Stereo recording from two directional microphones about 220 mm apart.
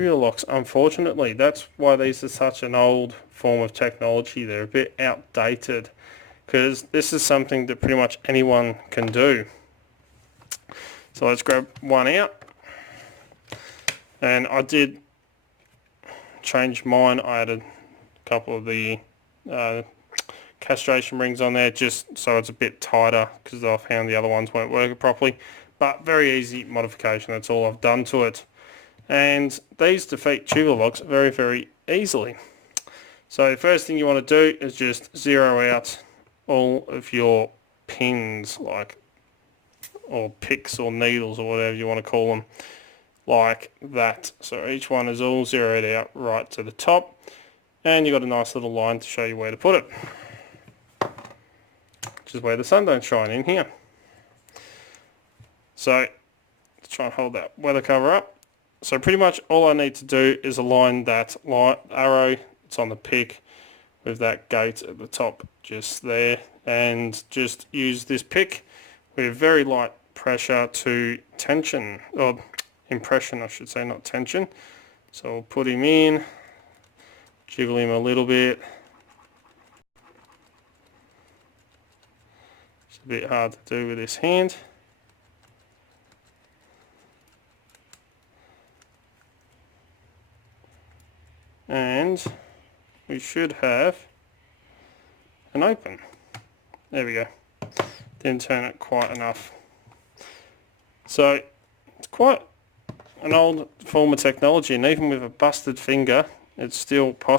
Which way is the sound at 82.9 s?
45° left (ahead or behind).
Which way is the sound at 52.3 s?
50° left (ahead or behind).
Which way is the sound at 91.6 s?
50° left (ahead or behind).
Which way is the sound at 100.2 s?
40° left (ahead or behind).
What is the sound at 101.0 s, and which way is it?
Speech, 40° left (ahead or behind).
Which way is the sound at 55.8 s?
45° left (ahead or behind).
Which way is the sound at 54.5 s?
40° left (ahead or behind).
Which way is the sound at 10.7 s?
50° left (ahead or behind).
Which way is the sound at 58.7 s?
35° left (ahead or behind).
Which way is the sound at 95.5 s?
50° left (ahead or behind).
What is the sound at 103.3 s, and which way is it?
Speech, 35° left (ahead or behind).